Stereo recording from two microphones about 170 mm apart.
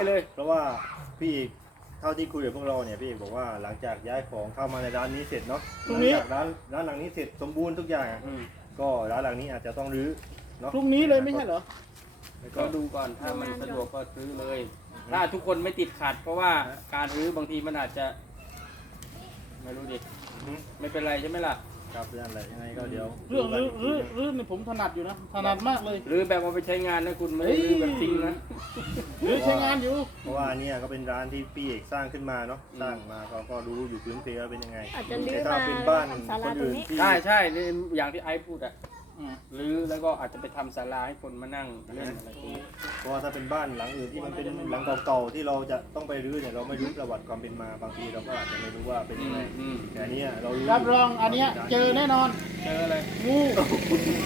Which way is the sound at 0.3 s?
15° right (ahead or behind).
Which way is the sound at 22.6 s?
20° right (ahead or behind).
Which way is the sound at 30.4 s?
15° right (ahead or behind).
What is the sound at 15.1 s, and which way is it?
Speech, 15° left (ahead or behind).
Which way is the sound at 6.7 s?
15° right (ahead or behind).